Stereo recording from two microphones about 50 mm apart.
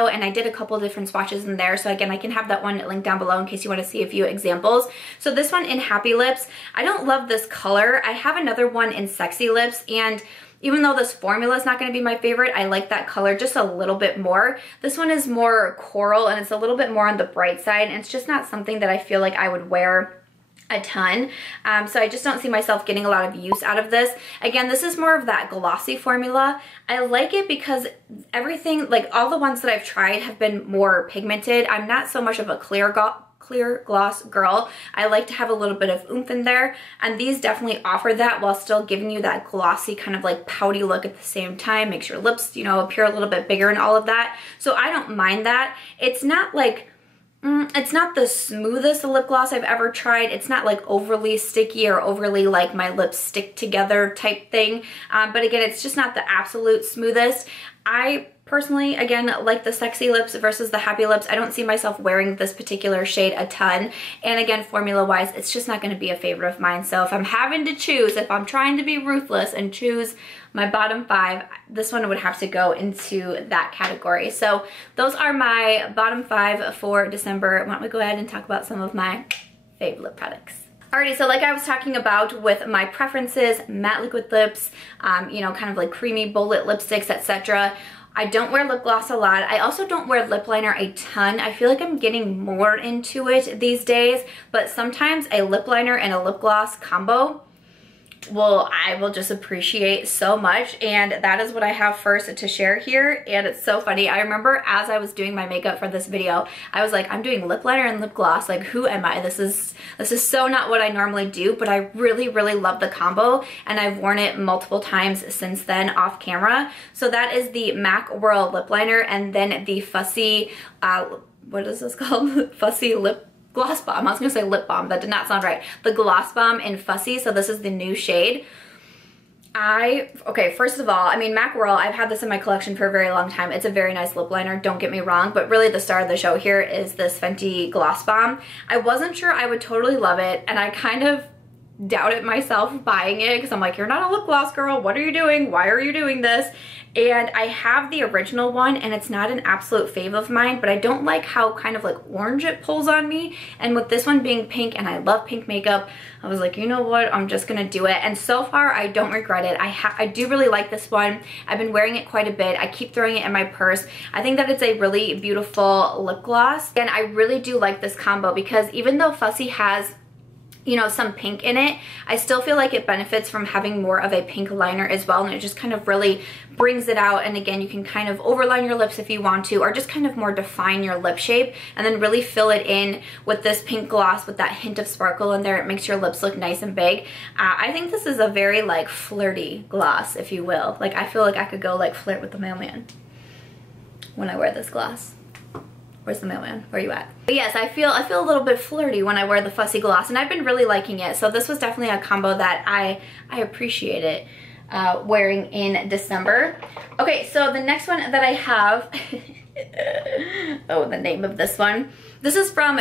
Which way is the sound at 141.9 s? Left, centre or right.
Centre.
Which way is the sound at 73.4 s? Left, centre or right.
Centre.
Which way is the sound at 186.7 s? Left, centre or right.
Centre.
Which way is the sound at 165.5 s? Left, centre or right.
Centre.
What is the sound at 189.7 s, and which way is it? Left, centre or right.
A woman's voice, centre.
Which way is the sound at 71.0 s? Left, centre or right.
Centre.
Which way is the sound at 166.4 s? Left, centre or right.
Centre.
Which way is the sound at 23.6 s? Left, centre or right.
Centre.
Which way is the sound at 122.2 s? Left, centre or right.
Centre.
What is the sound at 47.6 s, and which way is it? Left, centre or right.
Speech, centre.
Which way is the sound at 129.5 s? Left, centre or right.
Centre.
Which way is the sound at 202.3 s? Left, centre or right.
Centre.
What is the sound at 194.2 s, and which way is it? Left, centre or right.
A woman's voice, centre.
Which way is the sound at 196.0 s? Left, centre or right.
Centre.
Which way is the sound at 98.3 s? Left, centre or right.
Centre.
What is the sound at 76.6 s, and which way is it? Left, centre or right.
A woman's voice, centre.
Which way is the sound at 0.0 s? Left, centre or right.
Centre.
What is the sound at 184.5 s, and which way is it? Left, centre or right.
A woman's voice, centre.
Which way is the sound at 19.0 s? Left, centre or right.
Centre.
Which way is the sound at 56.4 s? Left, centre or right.
Centre.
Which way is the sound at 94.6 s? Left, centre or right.
Centre.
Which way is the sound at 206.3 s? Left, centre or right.
Right.